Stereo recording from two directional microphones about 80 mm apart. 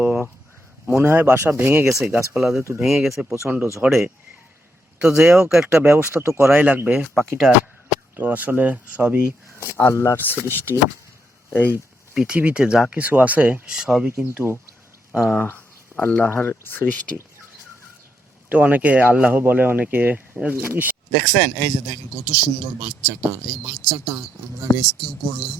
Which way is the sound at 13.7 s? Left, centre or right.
Centre.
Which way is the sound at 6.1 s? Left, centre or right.
Right.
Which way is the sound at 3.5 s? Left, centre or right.
Centre.